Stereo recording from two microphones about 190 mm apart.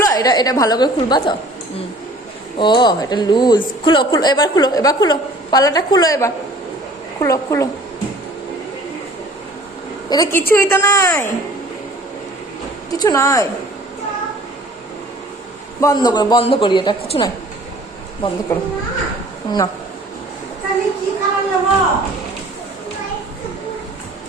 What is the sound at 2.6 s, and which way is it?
A woman's voice, 25° left (ahead or behind).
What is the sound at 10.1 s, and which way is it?
A woman's voice, 20° left (ahead or behind).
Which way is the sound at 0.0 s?
20° left (ahead or behind).